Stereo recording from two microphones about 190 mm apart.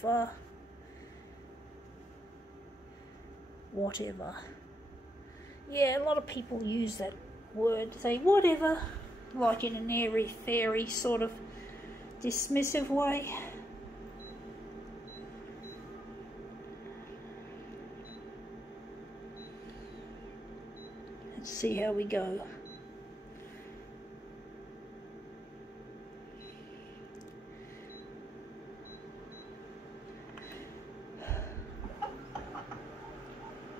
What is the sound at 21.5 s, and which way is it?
A woman's voice, 10° left (ahead or behind).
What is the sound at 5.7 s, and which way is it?
A woman's voice, 15° left (ahead or behind).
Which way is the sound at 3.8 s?
20° left (ahead or behind).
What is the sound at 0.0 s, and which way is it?
A woman's voice, 15° left (ahead or behind).